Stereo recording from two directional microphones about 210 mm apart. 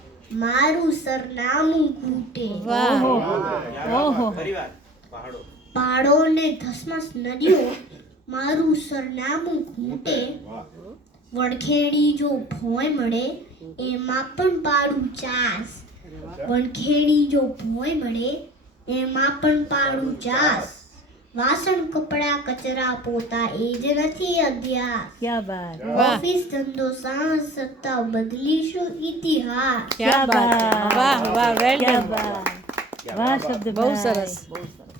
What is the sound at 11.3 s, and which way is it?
Speech, 55° left (ahead or behind).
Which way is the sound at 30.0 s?
5° left (ahead or behind).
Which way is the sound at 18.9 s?
60° left (ahead or behind).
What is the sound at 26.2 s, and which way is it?
A child's voice, 55° left (ahead or behind).